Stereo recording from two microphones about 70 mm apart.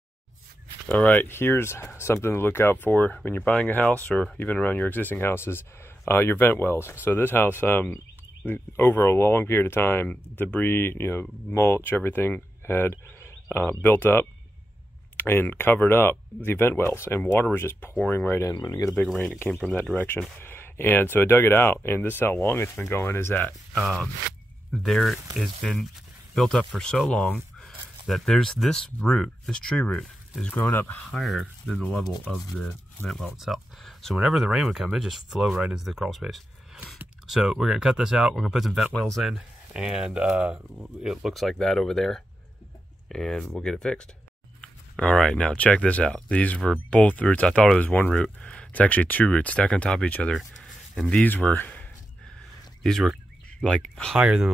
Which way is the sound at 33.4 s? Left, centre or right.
Centre.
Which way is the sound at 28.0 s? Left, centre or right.
Centre.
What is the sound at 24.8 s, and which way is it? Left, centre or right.
Speech, centre.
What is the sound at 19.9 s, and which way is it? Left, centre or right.
Speech, left.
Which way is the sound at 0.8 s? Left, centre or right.
Left.